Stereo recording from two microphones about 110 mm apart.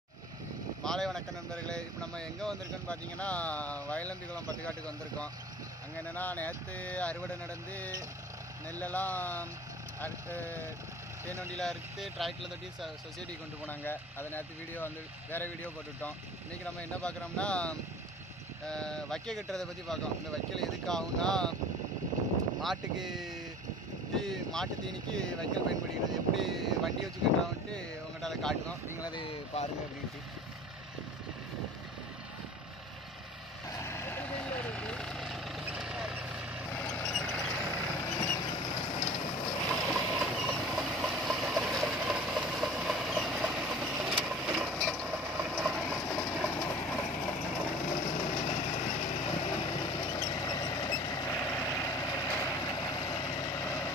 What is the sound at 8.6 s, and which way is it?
Speech, 15° left (ahead or behind).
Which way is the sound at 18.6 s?
5° left (ahead or behind).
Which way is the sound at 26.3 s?
Centre (ahead or behind).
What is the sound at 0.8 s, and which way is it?
Speech, 5° left (ahead or behind).